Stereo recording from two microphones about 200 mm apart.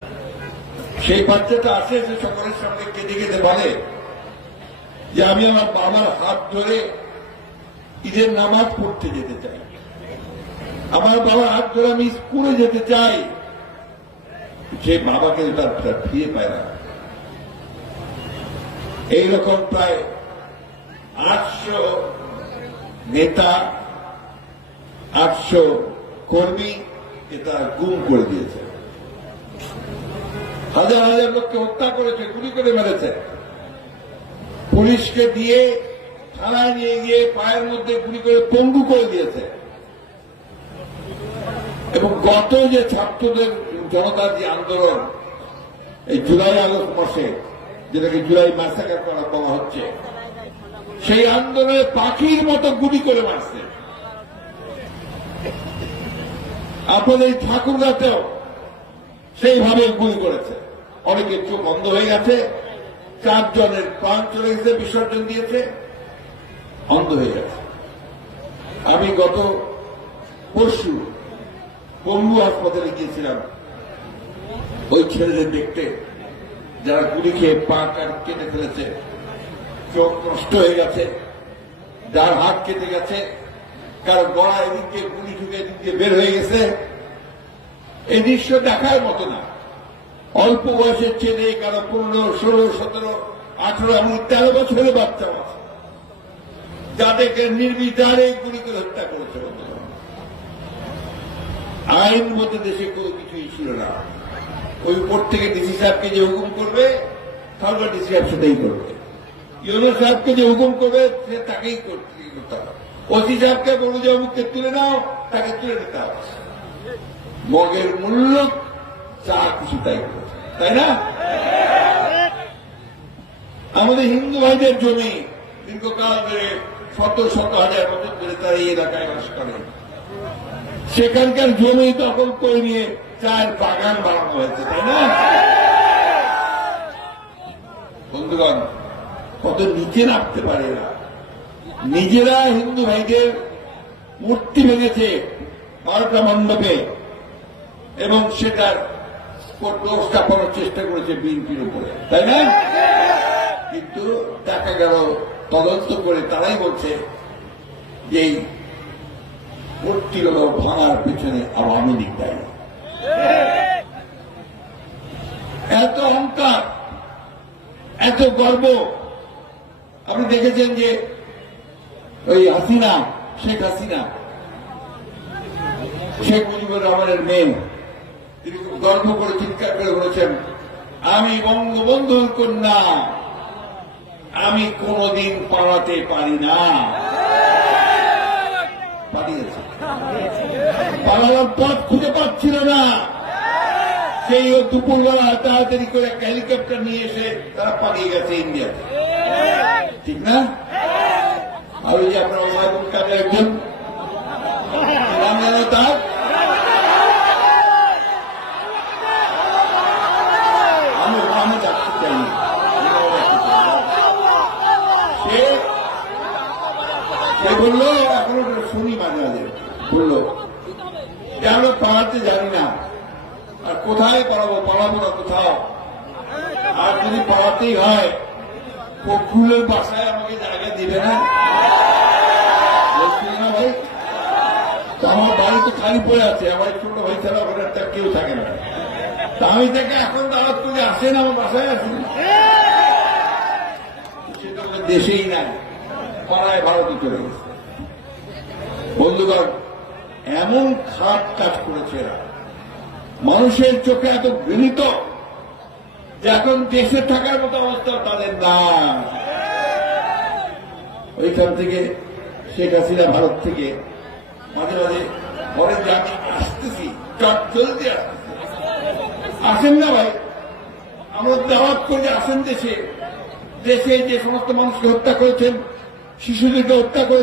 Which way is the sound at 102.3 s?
60° right (ahead or behind).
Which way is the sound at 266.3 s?
65° right (ahead or behind).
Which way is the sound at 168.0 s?
60° right (ahead or behind).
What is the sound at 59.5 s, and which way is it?
A man's voice, 60° right (ahead or behind).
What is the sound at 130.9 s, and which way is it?
A man's voice, 60° right (ahead or behind).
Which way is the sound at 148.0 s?
60° right (ahead or behind).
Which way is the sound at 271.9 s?
60° right (ahead or behind).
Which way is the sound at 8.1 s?
60° right (ahead or behind).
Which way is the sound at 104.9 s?
60° right (ahead or behind).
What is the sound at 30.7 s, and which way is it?
A man's voice, 60° right (ahead or behind).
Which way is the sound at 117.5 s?
60° right (ahead or behind).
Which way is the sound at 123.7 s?
60° right (ahead or behind).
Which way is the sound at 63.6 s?
60° right (ahead or behind).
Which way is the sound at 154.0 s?
60° right (ahead or behind).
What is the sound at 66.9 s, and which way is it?
A man's voice, 60° right (ahead or behind).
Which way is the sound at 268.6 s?
30° right (ahead or behind).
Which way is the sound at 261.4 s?
60° right (ahead or behind).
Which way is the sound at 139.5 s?
60° right (ahead or behind).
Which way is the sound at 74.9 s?
60° right (ahead or behind).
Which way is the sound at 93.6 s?
60° right (ahead or behind).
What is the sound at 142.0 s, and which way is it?
A man's voice, 60° right (ahead or behind).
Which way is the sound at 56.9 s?
65° right (ahead or behind).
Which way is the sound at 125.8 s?
60° right (ahead or behind).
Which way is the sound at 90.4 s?
60° right (ahead or behind).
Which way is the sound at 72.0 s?
60° right (ahead or behind).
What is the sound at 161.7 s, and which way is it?
A man's voice, 65° right (ahead or behind).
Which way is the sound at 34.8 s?
60° right (ahead or behind).